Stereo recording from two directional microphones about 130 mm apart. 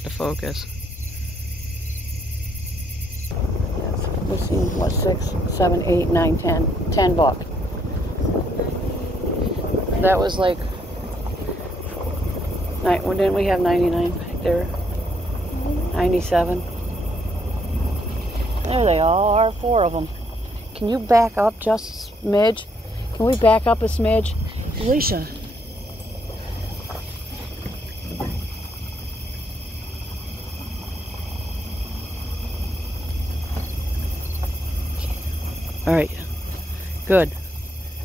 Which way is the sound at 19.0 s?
60° right (ahead or behind).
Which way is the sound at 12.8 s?
5° left (ahead or behind).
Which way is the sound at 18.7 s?
55° right (ahead or behind).